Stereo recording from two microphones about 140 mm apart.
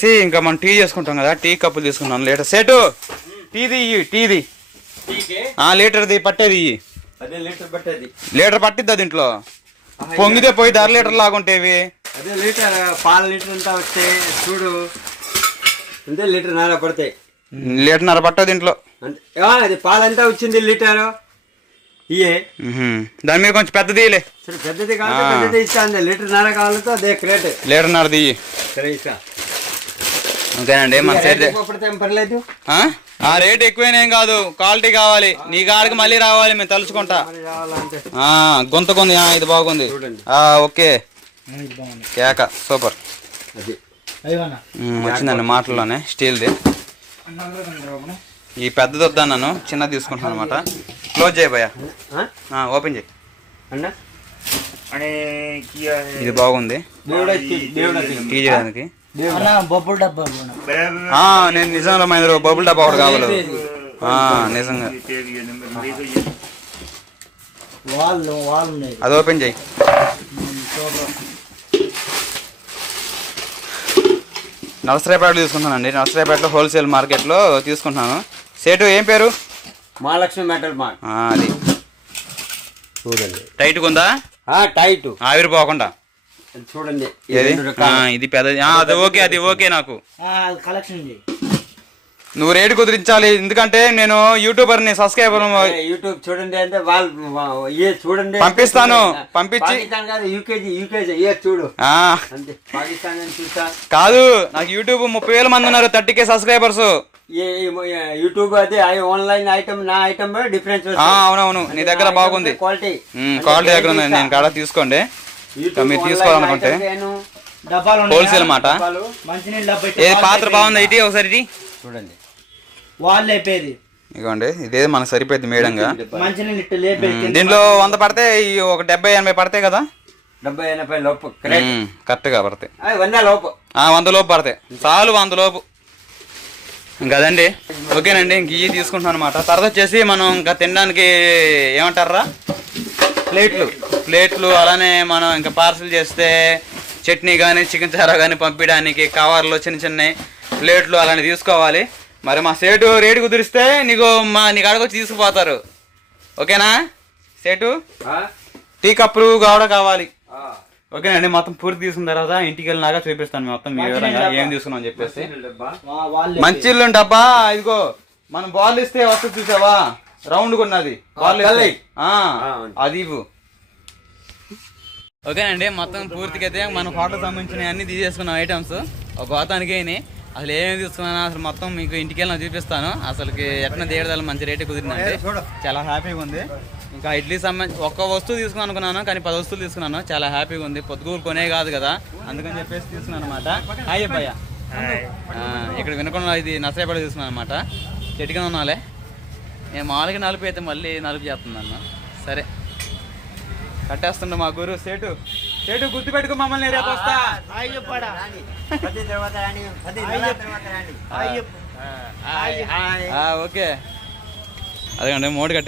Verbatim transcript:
Tea ఇంకా మనం tea చేసుకుంటాం కదా, టీ కప్పులు తీసుకున్నాను లీటర్. సేటు టీది ఇయ్యి, టీది లీటర్ది పట్టేది ఇయ్యి. లీటర్ పట్టిద్దా దీంట్లో? పొంగితే పోయి అర లీటర్ లాగుంటేవి. అదే లీటర్ పాల లీటర్ అంతా వచ్చే చూడు, అంతే లీటర్ నర పడతాయి. లీటర్ నర పట్టదు దీంట్లో. అది పాలంతా వచ్చింది లీటర్ ఇయే. దాని మీద కొంచెం పెద్దది సరే, పెద్దది కావాలి పెద్దది ఇస్తా. లీటర్ నర కావాలతో అదే క్రేట్ లీటర్ నరది ఇయ్యి. సరే ఇస్తా. ఓకేనండి, మన సైడ్ పర్లేదు. ఆ రేట్ ఎక్కువేనేం కాదు, క్వాలిటీ కావాలి. నీ కాడికి మళ్ళీ రావాలి మేము తలుచుకుంటా. గొంతకుంది, ఇది బాగుంది. ఓకే కేక సూపర్. వచ్చిందండి మాటల్లోనే స్టీల్ది. ఈ పెద్దది వద్దా, నన్ను చిన్నది తీసుకుంటాను అనమాట. క్లోజ్ చేయి భయ్యా, ఓపెన్ చేయి. ఇది బాగుంది టీ చేయడానికి. నేను నిజంగా మహేంద్ర బబుల్ డబ్బా ఒకటి కావాలి నిజంగా. అది ఓపెన్ చేయి. నర్సరాయపేటలో తీసుకుంటానండి. నర్సరాయపేటలో హోల్సేల్ మార్కెట్లో తీసుకుంటున్నాను. సేటు ఏం పేరు? Mahalakshmi metal mart. అది చూడండి, టైట్గా ఉందా? టైట్ ఆవిరిపోకుండా చూడండి. ఇది పెద్దది. అది ఓకే, అది ఓకే. నాకు నువ్వు రేటు కుదిరించాలి, ఎందుకంటే నేను యూట్యూబర్ ని, సబ్స్క్రైబర్. యూట్యూబ్ చూడండి అంటే వాళ్ళు చూడండి, పంపిస్తాను. పంపించి చూడు కాదు, నాకు యూట్యూబ్ ముప్పై వేల మంది ఉన్నారు, థర్టీ కే సబ్స్క్రైబర్స్. యూట్యూబ్ అది ఆన్లైన్ ఐటమ్, నా ఐటమ్ డిఫరెన్స్. అవునవును, నీ దగ్గర బాగుంది క్వాలిటీ. క్వాలిటీ దగ్గర ఉంది, నేను కాడ తీసుకోండి. మీరు తీసుకోవాలనుకుంటే హోల్సేల్ మాట. ఏ పాత్ర బాగుంది ఇటీ ఒకసారి ఇటీ చూడండి. వాళ్ళు లేపేది ఇగోండి, ఇదే మనకు సరిపోయింది మేడంగా. దీంట్లో వంద పడితే ఒక డెబ్బై ఎనభై పడతాయి కదా. డెబ్బై ఎనభై లోపు కరెక్ట్ గా పడతాయి. వంద లోపు పడతాయి చాలు, వంద లోపు కదండి. ఓకేనండి, ఇంక ఇవి తీసుకుంటున్నాను అనమాట. తర్వాత వచ్చేసి మనం ఇంకా తినడానికి ఏమంటారా, ప్లేట్లు ప్లేట్లు అలానే మనం ఇంకా పార్సల్ చేస్తే చట్నీ కానీ చికెన్ చారా కానీ పంపించడానికి కవర్లు చిన్న చిన్న ప్లేట్లు అలానే తీసుకోవాలి. మరి మా సేటు రేటు కుదిరిస్తే నీకు మా నీ కాడకు వచ్చి తీసుకుపోతారు. ఓకేనా సేటు? టీ కప్పులు కూడా కావాలి. ఓకేనండి, మొత్తం పూర్తి తీసుకున్న తర్వాత ఇంటికి వెళ్ళినాక చూపిస్తాను మొత్తం మీ వివరంగా ఏం తీసుకున్నాం చెప్పేసి. మంచిళ్ళు డబ్బా ఇదిగో, మనం బాల్ ఇస్తే వస్తుంది చూసావా, రౌండ్ కొన్నది బాల్ అది. ఓకేనండి, మొత్తం పూర్తిగా అయితే మన హోటల్ సంబంధించిన అన్ని తీసేసుకున్నాం ఐటమ్స్. ఒక గోతానికి అసలు ఏమేమి తీసుకున్నా అసలు మొత్తం మీకు ఇంటికి వెళ్ళి చూపిస్తాను. అసలుకి ఎట్లా దేడదాలు మంచి రేటు కుదిరిందంటే చాలా హ్యాపీగా ఉంది. ఇంకా ఇడ్లీ సంబంధించి ఒక్క వస్తువు తీసుకున్నాను అనుకున్నాను, కానీ పది వస్తువులు తీసుకున్నాను. చాలా హ్యాపీగా ఉంది. పొద్దుగూరు కొనే కాదు కదా, అందుకని చెప్పేసి తీసుకున్నాను అనమాట. హాయ్ అబ్బాయ్య, ఇక్కడ వినకుండా ఇది నర్సరాయపేట తీసుకున్నాను అనమాట. చెట్టుగా ఉన్నాలే, నేను మామూలుగా నలుపు అయితే మళ్ళీ నలుపు చేస్తున్నాను. సరే కట్టేస్తుండ మా గురు సేటు. సేటు గుర్తుపెట్టుకో మమ్మల్ని, రేపు వస్తా. ఓకే అదే మోడి కట్టి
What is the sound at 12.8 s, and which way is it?
Speech, 55° left (ahead or behind).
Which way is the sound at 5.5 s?
10° left (ahead or behind).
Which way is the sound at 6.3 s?
35° left (ahead or behind).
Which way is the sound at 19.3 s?
40° right (ahead or behind).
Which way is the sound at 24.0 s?
5° left (ahead or behind).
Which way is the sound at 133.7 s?
5° left (ahead or behind).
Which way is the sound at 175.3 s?
Centre (ahead or behind).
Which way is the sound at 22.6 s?
5° left (ahead or behind).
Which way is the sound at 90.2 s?
90° left.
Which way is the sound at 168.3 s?
20° left (ahead or behind).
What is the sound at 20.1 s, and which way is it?
Speech, 20° right (ahead or behind).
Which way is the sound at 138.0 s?
5° right (ahead or behind).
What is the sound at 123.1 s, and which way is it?
A man's voice, 80° left.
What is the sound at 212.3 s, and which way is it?
Speech, 25° left (ahead or behind).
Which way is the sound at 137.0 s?
5° left (ahead or behind).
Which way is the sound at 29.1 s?
90° left.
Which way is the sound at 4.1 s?
40° left (ahead or behind).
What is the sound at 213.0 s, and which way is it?
Speech, 20° right (ahead or behind).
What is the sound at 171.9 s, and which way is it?
A man's voice, 20° left (ahead or behind).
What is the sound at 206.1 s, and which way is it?
Speech, 20° right (ahead or behind).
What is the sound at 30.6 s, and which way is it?
Speech, 10° left (ahead or behind).